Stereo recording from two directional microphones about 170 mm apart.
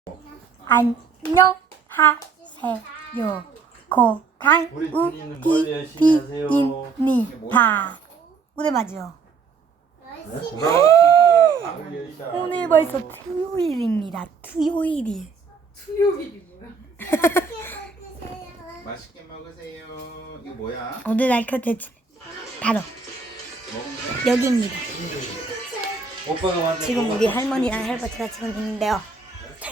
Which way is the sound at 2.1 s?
25° left (ahead or behind).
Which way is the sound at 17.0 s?
15° left (ahead or behind).